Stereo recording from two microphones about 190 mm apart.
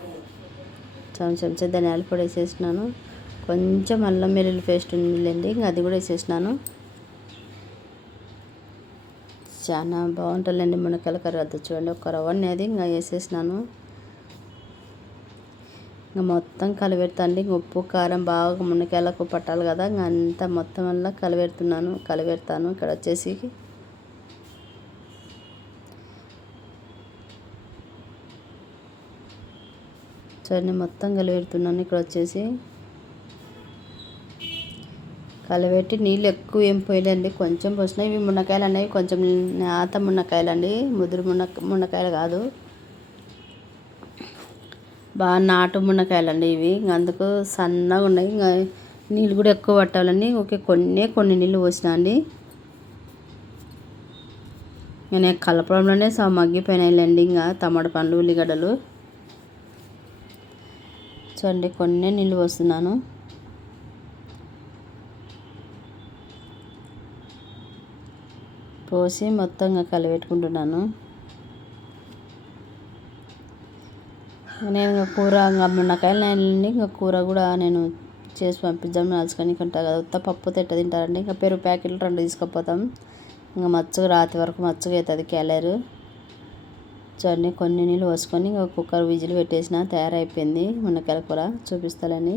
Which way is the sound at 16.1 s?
15° left (ahead or behind).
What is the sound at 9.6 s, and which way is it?
A woman's voice, 20° left (ahead or behind).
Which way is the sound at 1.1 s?
15° left (ahead or behind).